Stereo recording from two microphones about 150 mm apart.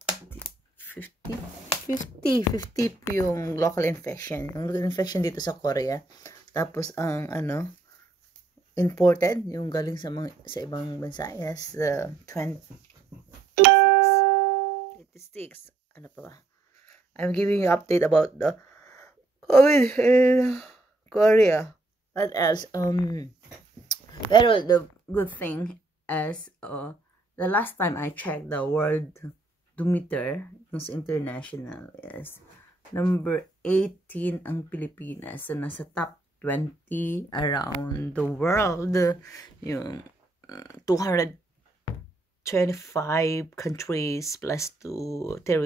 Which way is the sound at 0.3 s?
15° left (ahead or behind).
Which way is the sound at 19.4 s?
5° left (ahead or behind).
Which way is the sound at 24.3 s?
35° left (ahead or behind).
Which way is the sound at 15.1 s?
15° left (ahead or behind).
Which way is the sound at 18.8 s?
15° left (ahead or behind).